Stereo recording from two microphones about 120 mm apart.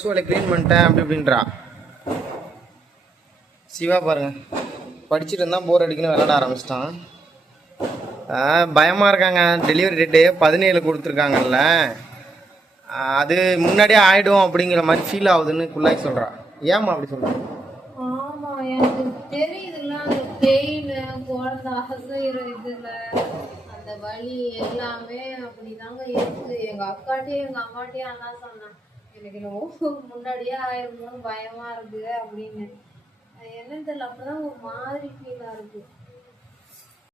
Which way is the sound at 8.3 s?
Centre (ahead or behind).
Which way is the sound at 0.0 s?
10° right (ahead or behind).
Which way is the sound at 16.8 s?
15° right (ahead or behind).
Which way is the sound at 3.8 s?
10° left (ahead or behind).